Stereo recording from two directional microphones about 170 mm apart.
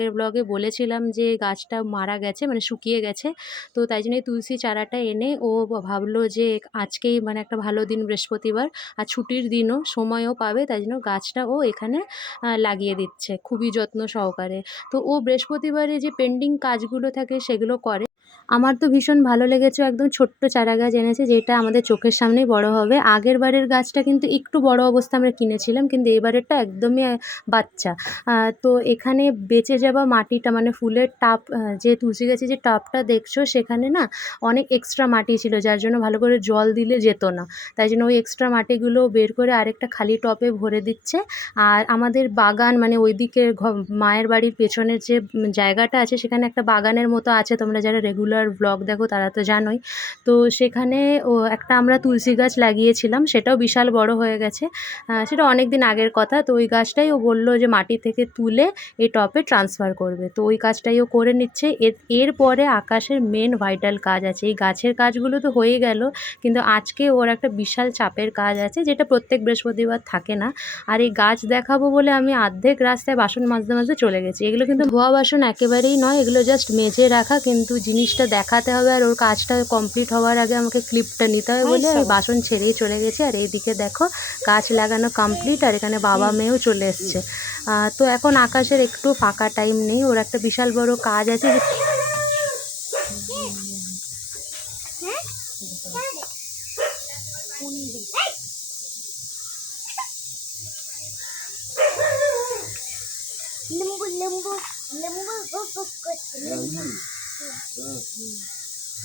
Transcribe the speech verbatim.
আগের ব্লগে বলেছিলাম যে গাছটা মারা গেছে, মানে শুকিয়ে গেছে। তো তাই জন্য তুলসী চারাটা এনে ও ভাবলো যে আজকেই মানে একটা ভালো দিন, বৃহস্পতিবার, আর ছুটির দিনও, সময়ও পাবে, তাই জন্য গাছটা ও এখানে লাগিয়ে দিচ্ছে খুবই যত্ন সহকারে। তো ও বৃহস্পতিবারে যে পেন্ডিং কাজগুলো থাকে সেগুলো করে। আমার তো ভীষণ ভালো লেগেছে, একদম ছোট্ট চারা গাছ এনেছে যেটা আমাদের চোখের সামনেই বড় হবে। আগের বারের গাছটা কিন্তু একটু বড় অবস্থা আমরা কিনেছিলাম, কিন্তু এবারেরটা একদমই বাচ্চা। তো এখানে বেঁচে যাওয়া মাটিটা, মানে ফুলের টাব, যে তুলসী গাছের যে টাবটা দেখছো সেখানে না অনেক এক্সট্রা মাটি ছিল, যার জন্য ভালো করে জল দিলে যেত না। তাই জন্য ওই এক্সট্রা মাটিগুলো বের করে আরেকটা খালি টবে ভরে দিচ্ছে। আর আমাদের বাগান, মানে ওই দিকে মায়ের বাড়ির পেছনের যে জায়গাটা আছে সেখানে একটা বাগানের মতো আছে, তোমরা যারা রেগুলার ব্লগ দেখো তারা তো জানোই। তো সেখানে ও একটা আমরা তুলসী গাছ লাগিয়েছিলাম, সেটাও বিশাল বড় হয়ে গেছে, সেটা অনেক দিন আগের কথা। তো ওই গাছটাই ও বললো যে মাটি থেকে তুলে এই টপে ট্রান্সফার করবে, তো ওই কাজটাই ও করে নিচ্ছে। এর এরপরে আকাশের মেন ভাইটাল কাজ আছে। এই গাছের কাজগুলো তো হয়ে গেল, কিন্তু আজকে ওর একটা বিশাল চাপের কাজ আছে, যেটা প্রত্যেক বৃহস্পতিবার থাকে না। আর এই গাছ দেখাবো বলে আমি অর্ধেক রাস্তায় বাসন মাজতে মাজতে চলে গেছি। এগুলো কিন্তু ধোয়া বাসন একেবারেই নয়, এগুলো জাস্ট মেজে রাখা, কিন্তু জিনিসটা দেখাতে হবে আর ওর কাজটা কমপ্লিট হওয়ার আগে আমাকে ক্লিপটা নিতে হবে বলে আমি বাসন ছেড়েই চলে গেছি। আর এইদিকে দেখো গাছ লাগানো কমপ্লিট, আর এখানে বাবা মেয়েও চলে এসছে। তো এখন আকাশের একটু ফাঁকা টাইম নেই, ওর একটা বিশাল বড় কাজ আছে। লেম্বু লেম্বু লেম্বু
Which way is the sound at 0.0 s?
25° left (ahead or behind).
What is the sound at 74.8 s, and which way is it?
Speech, 25° left (ahead or behind).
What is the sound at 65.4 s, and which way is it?
Speech, 15° left (ahead or behind).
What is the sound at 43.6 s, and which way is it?
A woman's voice, 20° left (ahead or behind).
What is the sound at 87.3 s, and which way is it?
Speech, 15° left (ahead or behind).